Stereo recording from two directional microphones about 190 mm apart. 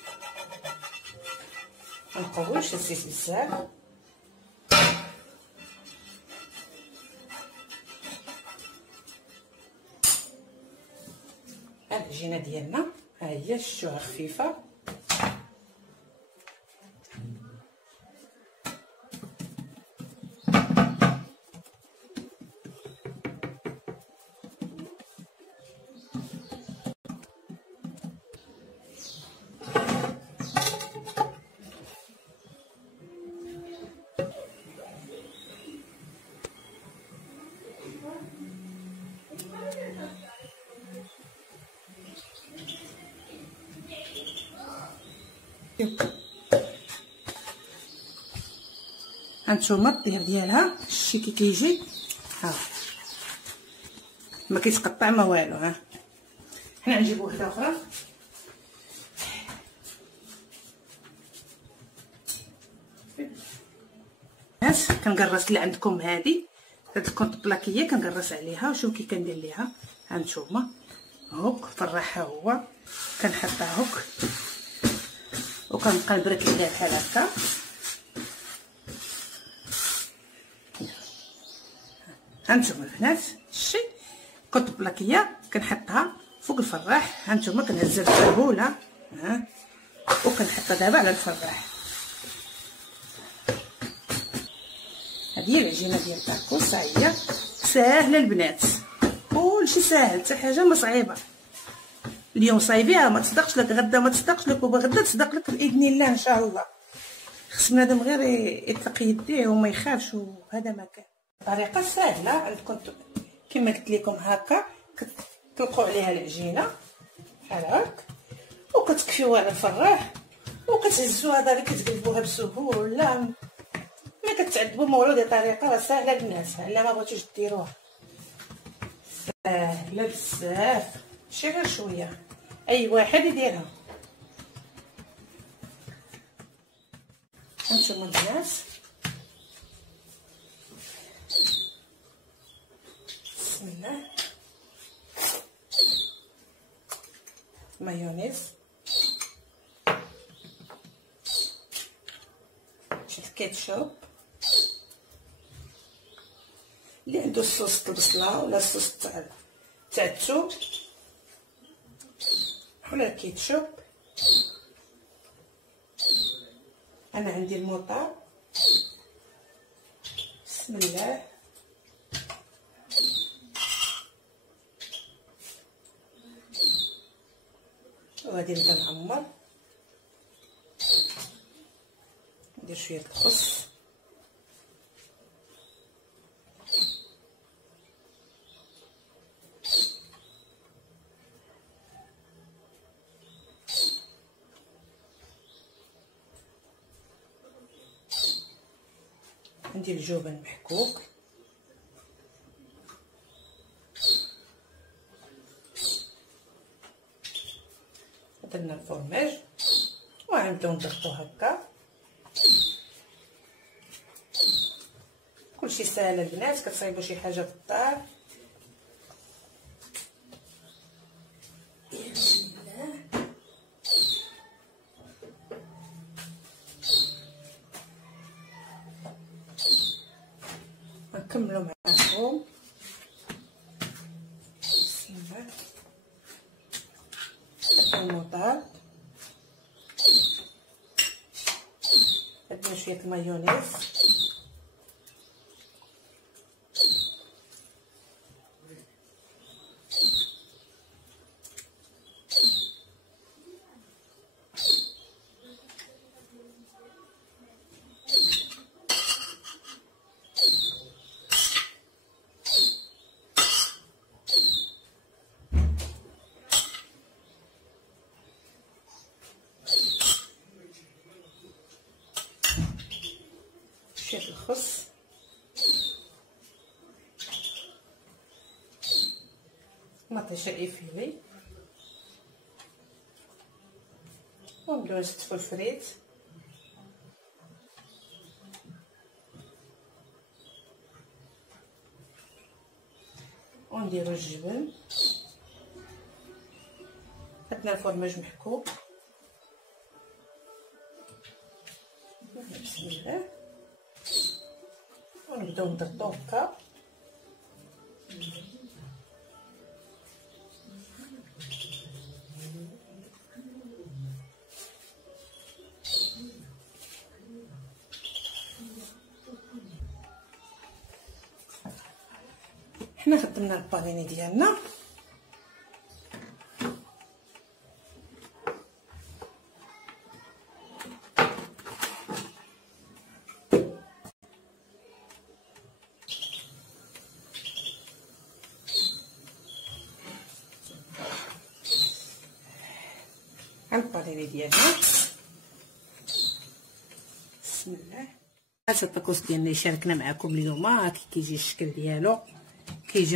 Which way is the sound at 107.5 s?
Centre (ahead or behind).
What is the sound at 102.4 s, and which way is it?
A woman's voice, centre (ahead or behind).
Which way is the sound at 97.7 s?
5° left (ahead or behind).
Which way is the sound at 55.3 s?
30° left (ahead or behind).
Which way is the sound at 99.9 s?
15° left (ahead or behind).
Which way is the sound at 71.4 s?
Centre (ahead or behind).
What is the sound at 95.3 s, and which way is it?
Speech, 20° left (ahead or behind).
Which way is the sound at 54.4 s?
10° left (ahead or behind).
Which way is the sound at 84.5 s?
Centre (ahead or behind).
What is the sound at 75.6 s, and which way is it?
Speech, 20° left (ahead or behind).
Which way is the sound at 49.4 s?
25° left (ahead or behind).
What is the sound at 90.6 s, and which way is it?
Speech, 15° left (ahead or behind).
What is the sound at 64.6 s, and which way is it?
Speech, centre (ahead or behind).